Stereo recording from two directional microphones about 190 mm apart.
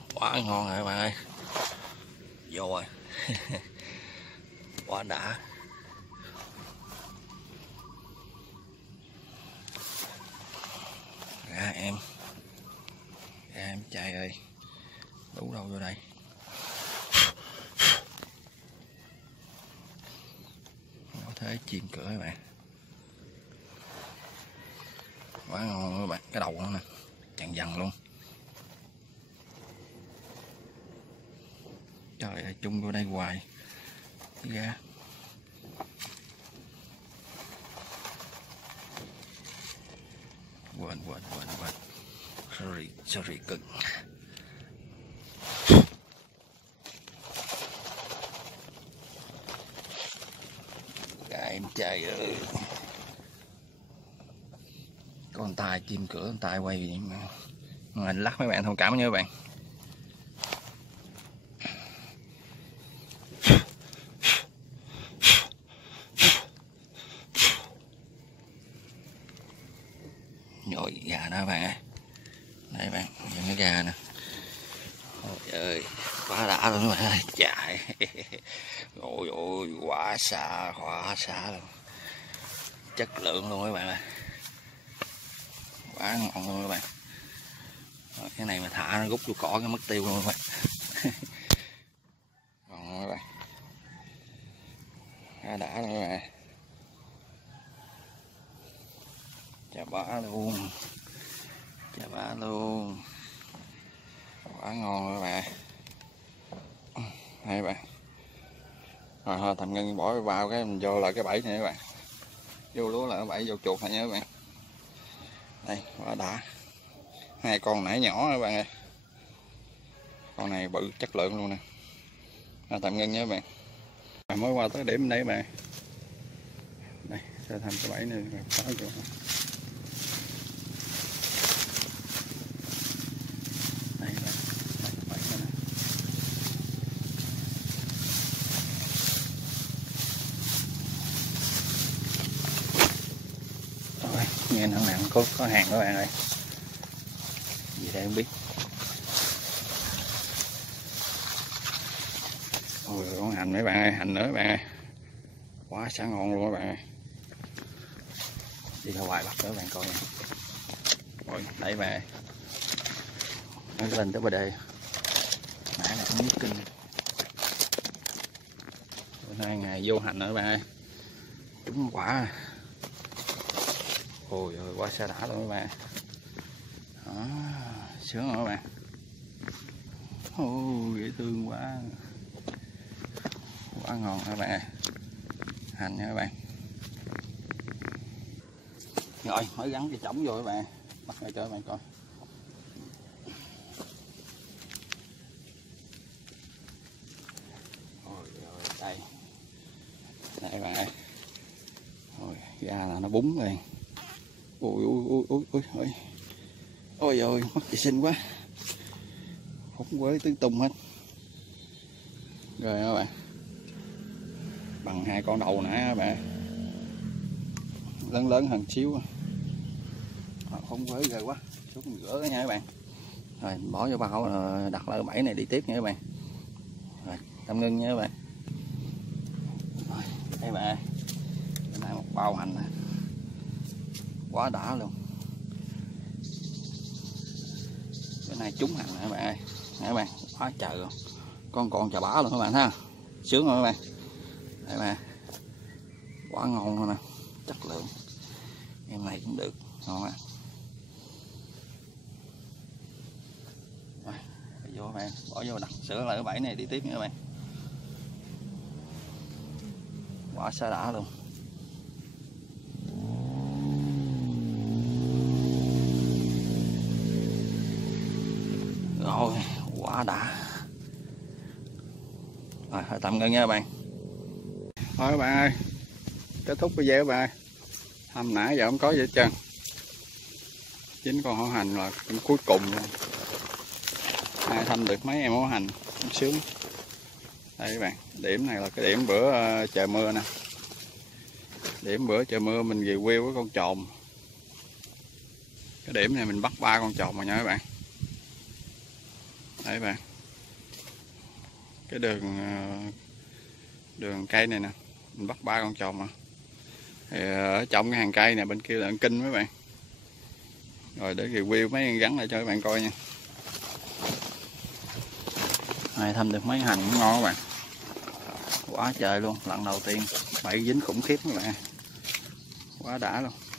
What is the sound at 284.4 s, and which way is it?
Speech, 5° right (ahead or behind).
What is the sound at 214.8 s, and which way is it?
Speech, 40° right (ahead or behind).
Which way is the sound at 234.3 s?
10° right (ahead or behind).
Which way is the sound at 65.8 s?
5° left (ahead or behind).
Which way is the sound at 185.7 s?
5° right (ahead or behind).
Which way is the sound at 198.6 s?
20° left (ahead or behind).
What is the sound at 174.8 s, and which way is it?
Speech, 15° right (ahead or behind).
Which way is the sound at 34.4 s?
10° right (ahead or behind).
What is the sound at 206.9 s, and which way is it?
Speech, 35° right (ahead or behind).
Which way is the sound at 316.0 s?
5° right (ahead or behind).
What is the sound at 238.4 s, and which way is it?
A man's voice, centre (ahead or behind).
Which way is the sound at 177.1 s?
15° right (ahead or behind).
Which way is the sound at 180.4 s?
5° right (ahead or behind).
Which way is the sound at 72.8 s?
10° left (ahead or behind).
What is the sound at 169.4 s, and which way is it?
Speech, 25° right (ahead or behind).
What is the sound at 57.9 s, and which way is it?
Speech, 10° right (ahead or behind).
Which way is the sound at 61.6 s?
15° right (ahead or behind).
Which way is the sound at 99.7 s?
5° right (ahead or behind).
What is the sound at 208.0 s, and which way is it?
Speech, 35° right (ahead or behind).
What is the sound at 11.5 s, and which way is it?
Speech, centre (ahead or behind).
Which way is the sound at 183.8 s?
10° right (ahead or behind).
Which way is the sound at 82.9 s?
Centre (ahead or behind).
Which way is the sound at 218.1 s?
35° right (ahead or behind).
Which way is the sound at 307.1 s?
Centre (ahead or behind).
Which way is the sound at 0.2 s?
Centre (ahead or behind).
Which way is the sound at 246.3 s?
15° right (ahead or behind).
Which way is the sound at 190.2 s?
15° right (ahead or behind).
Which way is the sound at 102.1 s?
10° right (ahead or behind).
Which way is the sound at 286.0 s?
35° right (ahead or behind).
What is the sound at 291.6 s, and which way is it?
Speech, 10° right (ahead or behind).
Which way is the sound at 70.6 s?
20° right (ahead or behind).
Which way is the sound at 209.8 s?
45° right (ahead or behind).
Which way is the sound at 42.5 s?
5° right (ahead or behind).